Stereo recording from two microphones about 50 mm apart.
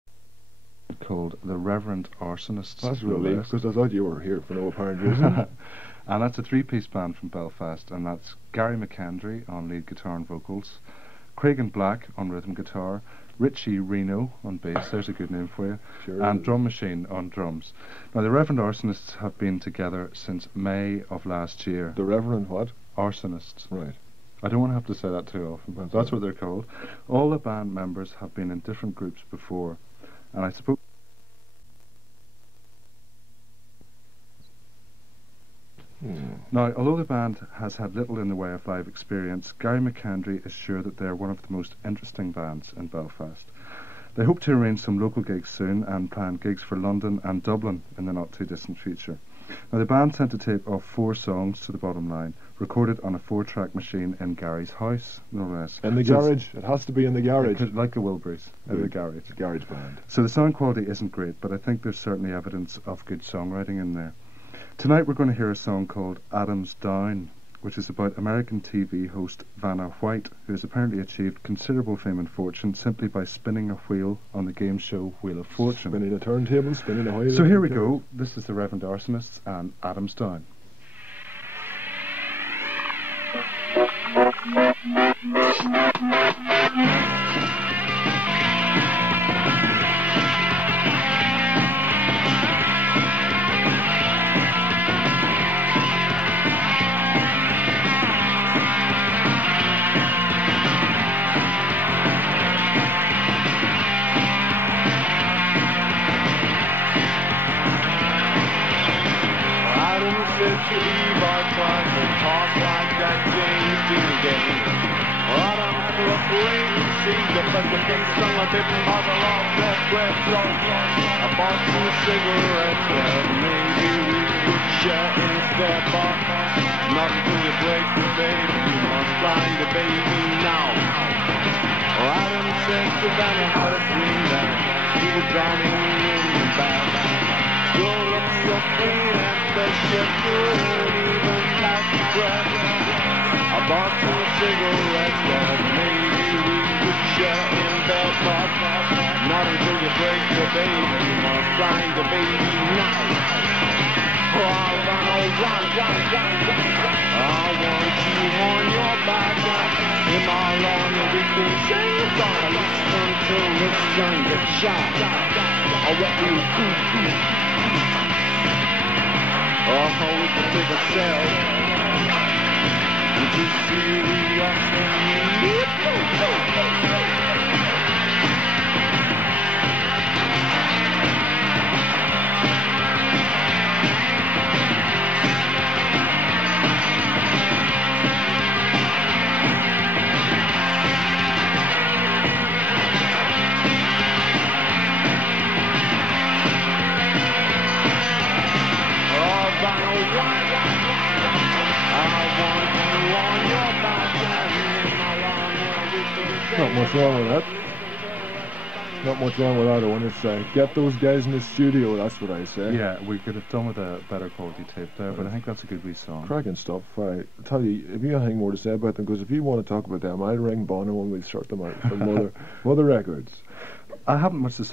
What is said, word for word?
called The Reverend Arsonists. That's relief, because I thought you were here for no apparent reason. And that's a three-piece band from Belfast, and that's Gary McKendry on lead guitar and vocals, Craig Black on rhythm guitar, Richie Reno on bass, there's a good name for you, sure and Drum Machine on drums. Now, the Reverend Arsonists have been together since May of last year. The Reverend what? Arsonists. Right. I don't want to have to say that too often, but that's what they're called. All the band members have been in different groups before, and I suppose Hmm. Now, although the band has had little in the way of live experience, Gary McKendry is sure that they're one of the most interesting bands in Belfast. They hope to arrange some local gigs soon and plan gigs for London and Dublin in the not-too-distant future. Now, the band sent a tape of four songs to the Bottom Line, recorded on a four-track machine in Gary's house, no less. In the so garage. It has to be in the garage. Could, like the Wilburys, in the garage. The garage band. So the sound quality isn't great, but I think there's certainly evidence of good songwriting in there. Tonight we're going to hear a song called Adam's Down, which is about American T V host Vanna White, who has apparently achieved considerable fame and fortune simply by spinning a wheel on the game show Wheel of Fortune. Spinning a turntable, spinning a wheel. So here we go. This is the Reverend Arsonists and Adam's Down. Didn't bother off that breath flow. I bought you a cigarette that maybe we could share instead, but nothing to the break the baby. You must find the baby now. Adam said Savannah had a dream that he was drowning in the bath. Still looks so clean and fresh, yet couldn't even catch a breath. I bought you a cigarette that maybe we could share in bed, but not until you break the baby. You must find the baby now. Oh, I wanna run, run, run, run. I want you on your back. In my lawn, we can sing a song. Listen till the sun gets shot. Oh, what do you do? Oh, we can take a sail. Did you see the afternoon? Not much wrong with that. Not much wrong with that. I want to say, get those guys in the studio, that's what I say. Yeah, we could have done with a better quality tape there, but I think that's a good wee song. Cracking stuff. I tell you, if you have anything more to say about them, because if you want to talk about them, I'll ring Bono and we'll sort them out from Mother, Mother Records. I haven't much to say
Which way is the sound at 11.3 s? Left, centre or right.
Right.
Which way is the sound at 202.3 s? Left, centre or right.
Centre.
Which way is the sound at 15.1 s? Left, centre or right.
Right.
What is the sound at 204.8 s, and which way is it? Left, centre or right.
Music, right.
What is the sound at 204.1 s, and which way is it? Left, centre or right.
Music, centre.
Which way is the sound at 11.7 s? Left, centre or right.
Right.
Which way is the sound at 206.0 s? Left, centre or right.
Centre.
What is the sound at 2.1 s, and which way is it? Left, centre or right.
Speech, centre.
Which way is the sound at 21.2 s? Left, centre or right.
Right.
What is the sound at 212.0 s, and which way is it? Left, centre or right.
Speech, right.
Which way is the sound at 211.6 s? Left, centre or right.
Right.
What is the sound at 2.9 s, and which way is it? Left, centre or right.
Speech, right.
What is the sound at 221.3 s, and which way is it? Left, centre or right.
Speech, right.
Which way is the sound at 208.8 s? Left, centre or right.
Centre.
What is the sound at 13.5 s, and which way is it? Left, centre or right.
Speech, right.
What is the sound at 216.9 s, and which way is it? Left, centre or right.
Speech, right.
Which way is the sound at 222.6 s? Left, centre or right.
Right.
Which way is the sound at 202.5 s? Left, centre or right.
Right.